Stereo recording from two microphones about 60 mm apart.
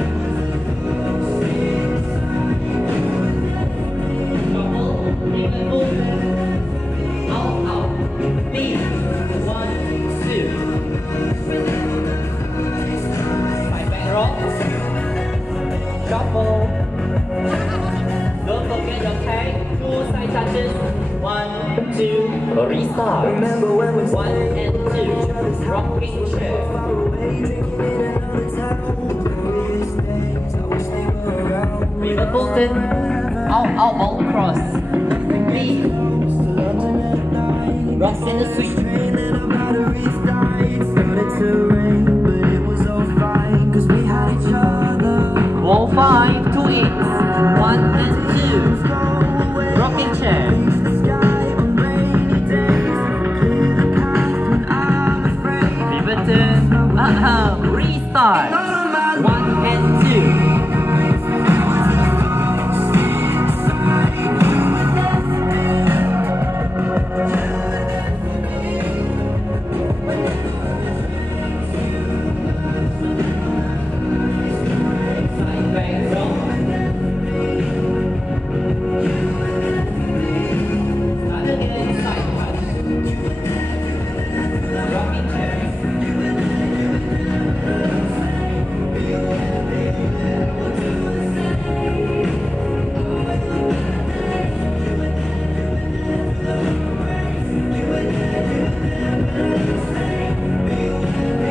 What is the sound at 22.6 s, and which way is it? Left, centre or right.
A woman's voice, centre.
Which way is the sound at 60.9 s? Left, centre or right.
Right.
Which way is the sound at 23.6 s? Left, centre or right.
Centre.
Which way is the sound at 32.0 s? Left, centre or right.
Left.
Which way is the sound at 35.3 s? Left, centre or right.
Right.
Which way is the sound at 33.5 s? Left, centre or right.
Centre.